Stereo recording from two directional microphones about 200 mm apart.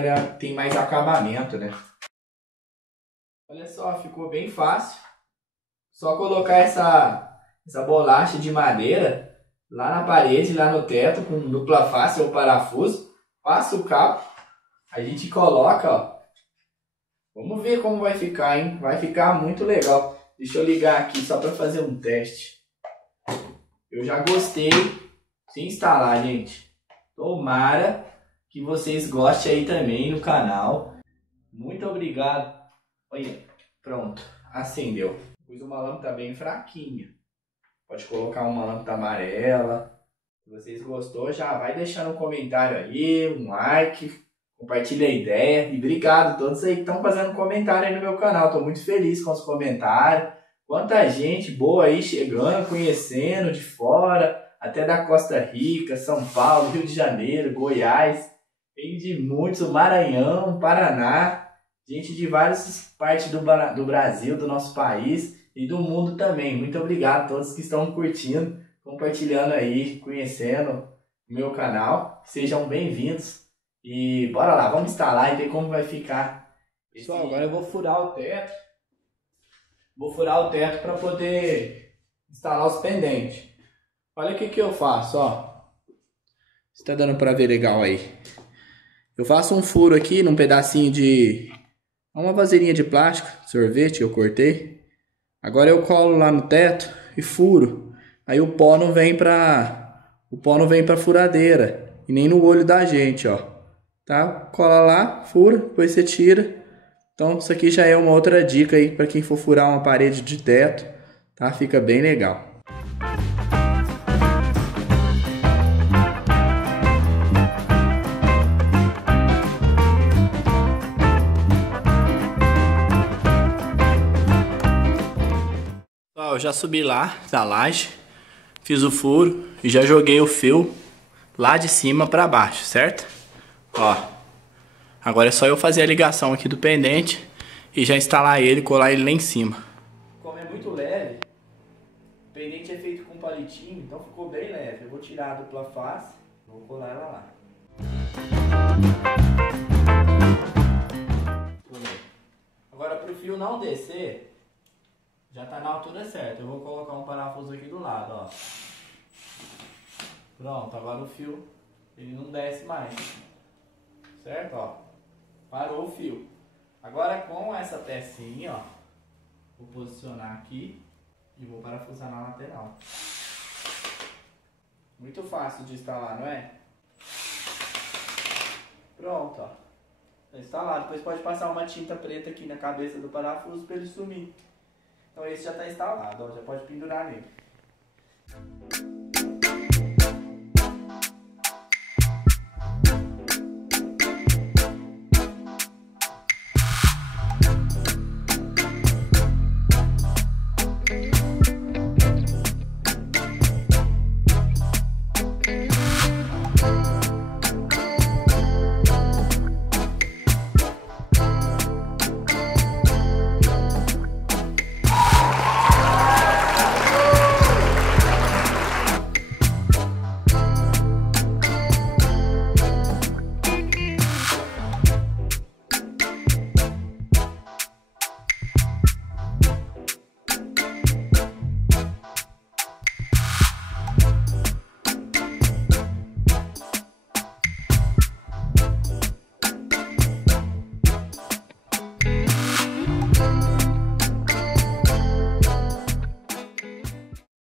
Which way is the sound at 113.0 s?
Centre (ahead or behind).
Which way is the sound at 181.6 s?
25° left (ahead or behind).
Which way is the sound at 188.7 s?
Centre (ahead or behind).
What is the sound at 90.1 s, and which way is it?
Speech, 55° right (ahead or behind).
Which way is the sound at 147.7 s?
Centre (ahead or behind).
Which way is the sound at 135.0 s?
Centre (ahead or behind).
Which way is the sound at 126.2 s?
Centre (ahead or behind).